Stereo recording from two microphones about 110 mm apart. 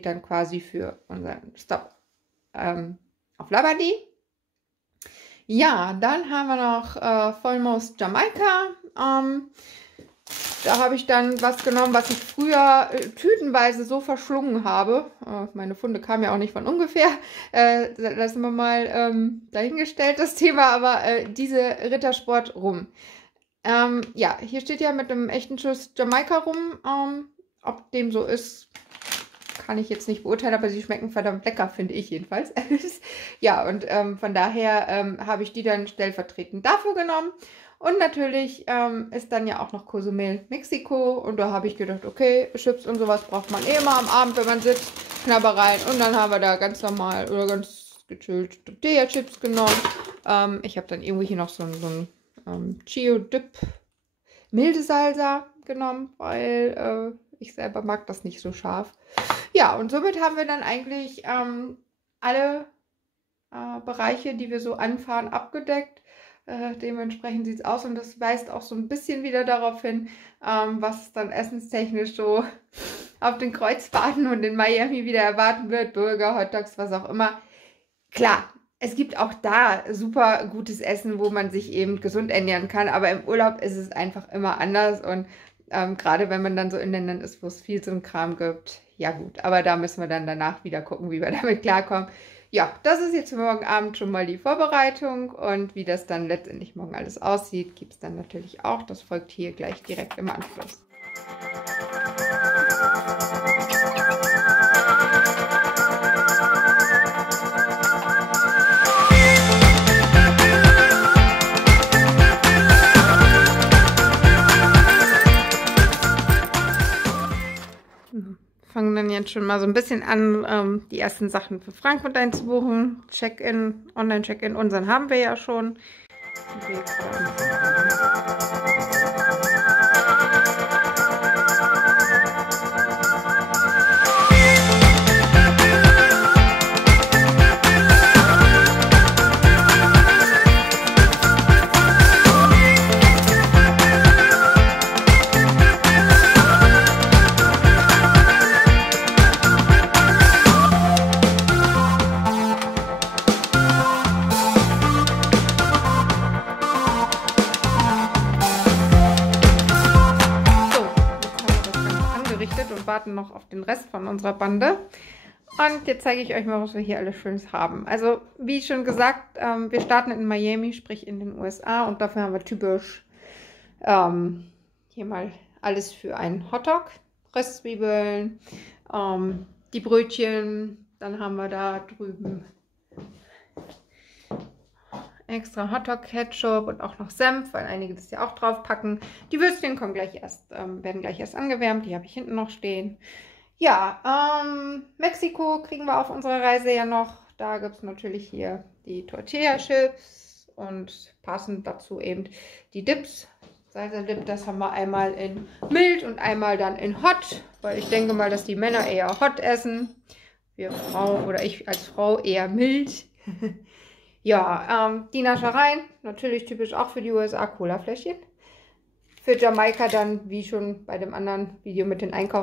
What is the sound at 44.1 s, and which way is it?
A woman's voice, 40° right (ahead or behind).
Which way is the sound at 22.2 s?
35° right (ahead or behind).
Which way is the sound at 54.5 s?
30° right (ahead or behind).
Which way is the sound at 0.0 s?
30° right (ahead or behind).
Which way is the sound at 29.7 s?
30° right (ahead or behind).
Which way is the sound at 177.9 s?
Centre (ahead or behind).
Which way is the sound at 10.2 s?
45° right (ahead or behind).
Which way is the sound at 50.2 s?
65° right (ahead or behind).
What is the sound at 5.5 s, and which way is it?
Speech, 35° right (ahead or behind).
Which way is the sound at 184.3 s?
10° right (ahead or behind).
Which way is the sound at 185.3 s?
5° right (ahead or behind).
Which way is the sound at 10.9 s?
35° right (ahead or behind).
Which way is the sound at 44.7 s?
55° right (ahead or behind).